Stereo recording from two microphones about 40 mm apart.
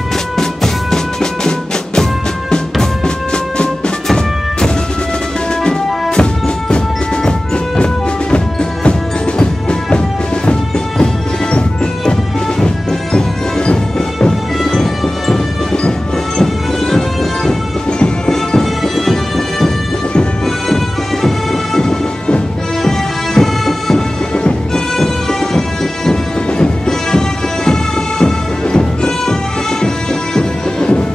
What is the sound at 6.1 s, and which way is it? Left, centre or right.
Music, left.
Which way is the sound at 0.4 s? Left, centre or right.
Centre.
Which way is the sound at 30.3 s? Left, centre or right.
Left.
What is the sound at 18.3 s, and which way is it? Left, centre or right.
Music, centre.